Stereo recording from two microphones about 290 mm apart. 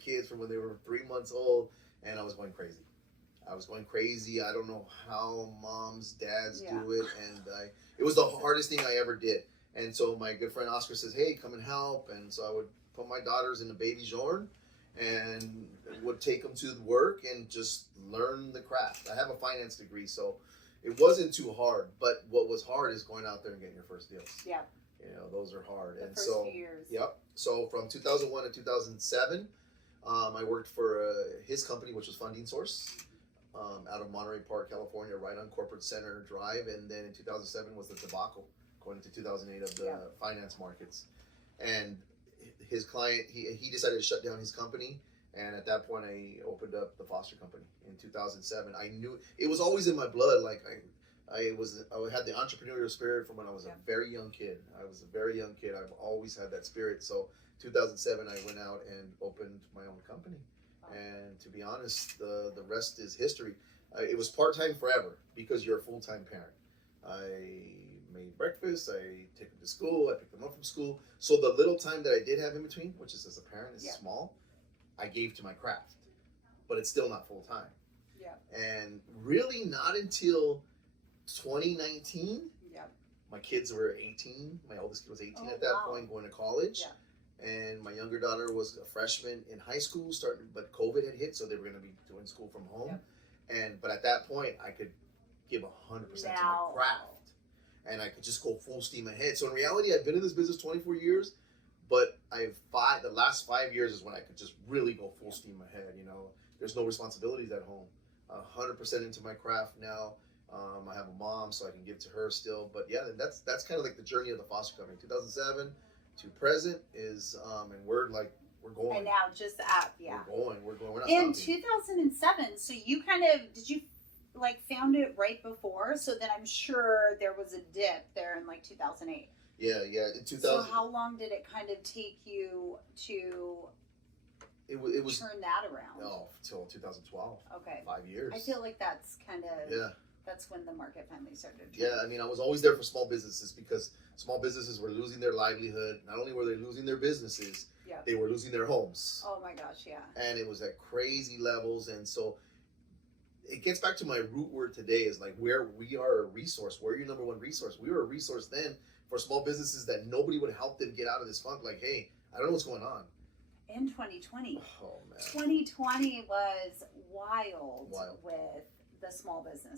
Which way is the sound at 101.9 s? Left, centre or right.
Centre.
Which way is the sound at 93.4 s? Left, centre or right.
Centre.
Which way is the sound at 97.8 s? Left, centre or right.
Centre.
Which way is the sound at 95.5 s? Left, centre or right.
Centre.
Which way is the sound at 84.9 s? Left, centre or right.
Centre.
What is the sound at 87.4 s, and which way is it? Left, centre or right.
Speech, centre.